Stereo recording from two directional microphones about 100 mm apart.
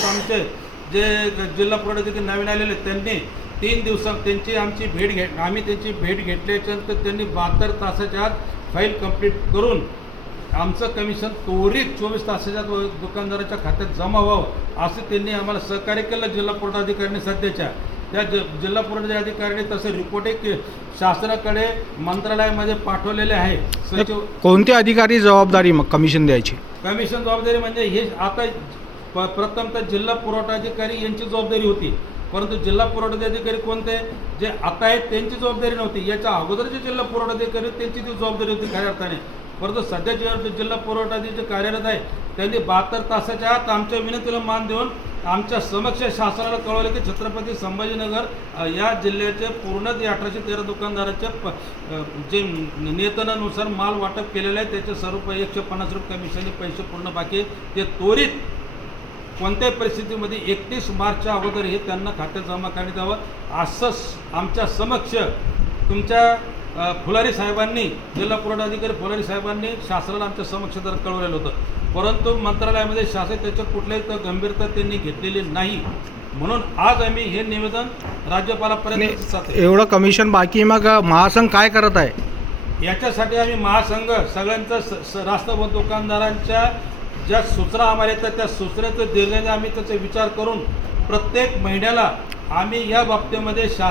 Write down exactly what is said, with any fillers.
आमचे जे जिल्हा पुरवठाधिकारी नवीन आलेले त्यांनी तीन दिवसात त्यांची आमची भेट घे आम्ही त्यांची भेट घेतल्याच्यानंतर त्यांनी बहात्तर तासाच्या आत फाईल कंप्लीट करून आमचं कमिशन त्वरित चोवीस तासाच्या दुकानदाराच्या खात्यात जमा व्हावं असं त्यांनी आम्हाला सहकार्य केलं जिल्हा पुरवठाधिकाऱ्यांनी सध्याच्या त्या ज जिल्हा पुरवठाधिकाऱ्यांनी तसं रिपोर्टही शासनाकडे मंत्रालयामध्ये पाठवलेले आहे. सचिव कोणते अधिकारी जबाबदारी मग कमिशन द्यायची कमिशन जबाबदारी म्हणजे हे आता प प्रथमतः जिल्हा पुरवठाधिकारी यांची जबाबदारी होती परंतु जिल्हा पुरवठाधिकारी कोणते जे आता आहेत त्यांची जबाबदारी नव्हती. याच्या अगोदरचे जिल्हा पुरवठाधिकारी त्यांची ती जबाबदारी होती खऱ्या अर्थाने. परंतु सध्या जे जिल्हा पुरवठाधिकारी कार्यरत आहे त्यांनी बहात्तर तासाच्या आत आमच्या विनंतीला मान देऊन आमच्या समक्ष शासनाला कळवलं की छत्रपती संभाजीनगर या जिल्ह्याचे पूर्ण ते अठराशे तेरा दुकानदाराच्या प जे नियंत्रणानुसार माल वाटप केलेलं आहे त्याचे सर्व एकशे पन्नास रुपये कमिशनचे पैसे पूर्ण बाकी ते त्वरित कोणत्याही परिस्थितीमध्ये एकतीस मार्चच्या अगोदर हे त्यांना खात्यात जमा करण्यात यावं असं आमच्या समक्ष तुमच्या फुलारी साहेबांनी जिल्हा पुरवठाधिकारी फुलारी साहेबांनी शासनाला आमच्या समक्ष दर कळवलेलं होतं. परंतु मंत्रालयामध्ये शासन त्याच्या कुठल्याही तर गंभीरता त्यांनी घेतलेली नाही म्हणून आज आम्ही हे निवेदन राज्यपालापर्यंत. एवढं कमिशन बाकी मग महासंघ काय करत आहे याच्यासाठी आम्ही महासंघ सगळ्यांचा स राष्ट्रभर दुकानदारांच्या ज्या सूचना आम्हाला येतात त्या सूचनेचं दीर्घाने आम्ही त्याचा विचार करून प्रत्येक महिन्याला आम्ही या बाबतीमध्ये शा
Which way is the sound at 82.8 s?
20° left (ahead or behind).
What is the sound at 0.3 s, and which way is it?
A man's voice, 25° left (ahead or behind).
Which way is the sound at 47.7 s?
20° left (ahead or behind).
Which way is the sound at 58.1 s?
15° left (ahead or behind).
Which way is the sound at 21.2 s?
20° left (ahead or behind).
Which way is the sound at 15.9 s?
20° left (ahead or behind).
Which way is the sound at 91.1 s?
20° left (ahead or behind).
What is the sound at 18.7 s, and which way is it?
Speech, 20° left (ahead or behind).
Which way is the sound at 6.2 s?
20° left (ahead or behind).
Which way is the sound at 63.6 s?
20° left (ahead or behind).